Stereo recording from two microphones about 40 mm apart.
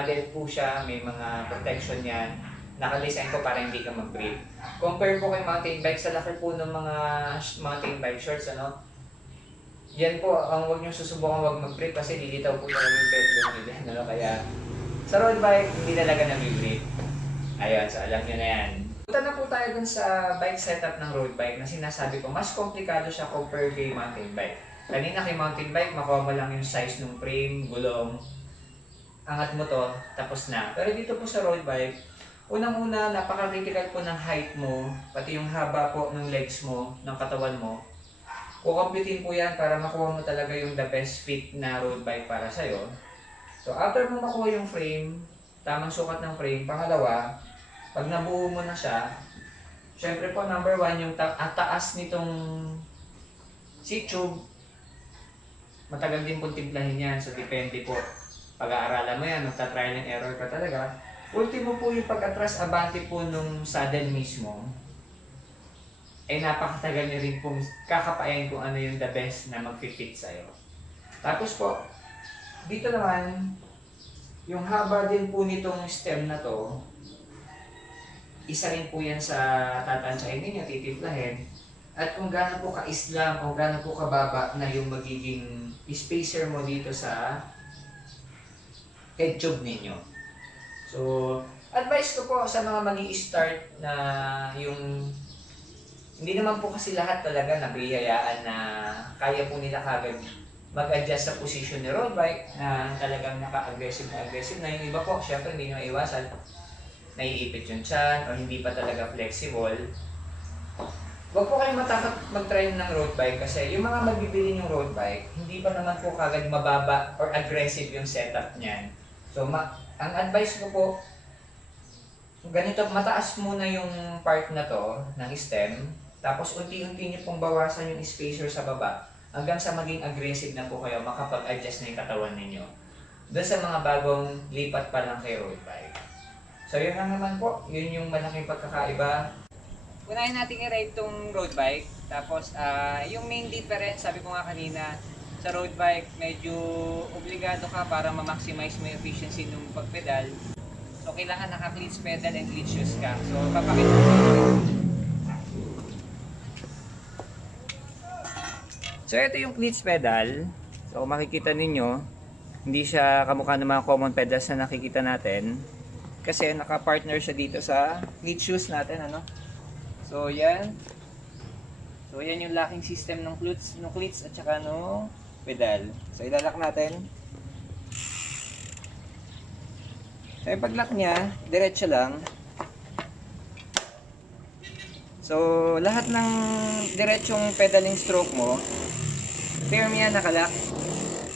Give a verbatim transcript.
Valid po siya, may mga protection yan. Naka-design po para hindi ka mag-grip. Compare po kay mountain bike, sa laki po ng mga mountain bike shorts, ano? Yan po, ang huwag nyo susubukan huwag mag-grip kasi lilitaw po talaga yung pedal nila, ano? Kaya sa road bike, hindi talaga nag-grip. Ayun, so alam nyo na yan. Punta na po tayo dun sa bike setup ng road bike na sinasabi ko, mas komplikado siya compare kay mountain bike. Kanina kay mountain bike, makuha mo lang yung size ng frame, gulong, angat mo to, tapos na. Pero dito po sa road bike, unang-una, napaka-critical po ng height mo, pati yung haba po ng legs mo, ng katawan mo. Kukomputin po yan para makuha mo talaga yung the best fit na road bike para sa'yo. So after mo makuha yung frame, tamang sukat ng frame, pangalawa, pag nabuo mo na siya, syempre po number one, yung ta at taas nitong seat tube, matagal din po timplahin yan, so depende po. Pag-aaralan mo yan, magta-trial and error ka talaga. Ultimo po yung pag-atras abante po nung saddle mismo, ay napakatagal niya rin pong kakapain kung ano yung the best na mag-fit sa'yo. Tapos po, dito naman, yung haba din po nitong stem na to, isa rin po yan sa tatansyahin ninyo, titimplahin. At kung gaano po ka-islam o gaano po kababa na yung magiging spacer mo dito sa head tube ninyo. So, advice ko po sa mga mag-i-start na yung hindi naman po kasi lahat talaga nabihayaan na kaya po nila kagad mag-adjust sa position ni road bike na talagang naka-aggressive na aggressive na. Yung iba po, syempre hindi nyo maiwasan, naiipit yung tiyan o hindi pa talaga flexible. Huwag po kayong matakot mag-try ng road bike kasi yung mga magbibili yung road bike, hindi pa naman po kagad mababa or aggressive yung setup niyan. So, ma ang advice ko po, ganito, mataas muna yung part na to ng stem, tapos unti-unti nyo pong bawasan yung spacer sa baba hanggang sa maging aggressive na po kayo, makapag-adjust na yung katawan ninyo doon sa mga bagong lipat pa lang kay road bike. So, yun lang naman po, yun yung malaking pagkakaiba. Unahin natin i-ride tong road bike, tapos uh, yung main difference, sabi ko nga kanina, sa road bike, medyo obligado ka para ma-maximize mo yung efficiency ng pagpedal. So, kailangan naka-cleats pedal and cleats shoes ka. So, papakita ko. So, ito yung cleats pedal. So, makikita ninyo, hindi siya kamukha ng mga common pedals na nakikita natin. Kasi naka-partner siya dito sa cleats shoes natin, ano? So, yan. So, yan yung locking system ng cleats, ng cleats at saka no pedal. So, ilalak natin. So, yung pag-lock niya, diretso lang. So, lahat ng diretsong pedaling stroke mo, firm yan, nakalock.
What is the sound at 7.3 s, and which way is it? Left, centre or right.
Speech, left.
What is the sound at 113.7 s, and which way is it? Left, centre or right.
Speech, centre.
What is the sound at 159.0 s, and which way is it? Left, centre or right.
Speech, left.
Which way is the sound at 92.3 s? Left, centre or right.
Centre.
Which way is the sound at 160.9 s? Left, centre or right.
Left.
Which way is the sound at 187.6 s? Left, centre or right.
Left.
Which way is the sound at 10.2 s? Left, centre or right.
Centre.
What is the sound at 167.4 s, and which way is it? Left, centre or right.
Speech, left.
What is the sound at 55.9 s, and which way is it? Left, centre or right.
A man's voice, centre.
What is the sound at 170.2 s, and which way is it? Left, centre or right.
Speech, left.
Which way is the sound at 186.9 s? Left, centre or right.
Left.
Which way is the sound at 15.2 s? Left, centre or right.
Centre.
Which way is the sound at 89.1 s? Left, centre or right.
Centre.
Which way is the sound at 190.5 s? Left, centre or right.
Centre.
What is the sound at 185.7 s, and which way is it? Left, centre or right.
Speech, left.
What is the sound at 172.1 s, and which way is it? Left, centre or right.
Speech, left.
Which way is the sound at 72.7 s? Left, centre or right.
Centre.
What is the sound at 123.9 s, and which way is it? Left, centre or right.
Speech, centre.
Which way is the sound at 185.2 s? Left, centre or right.
Left.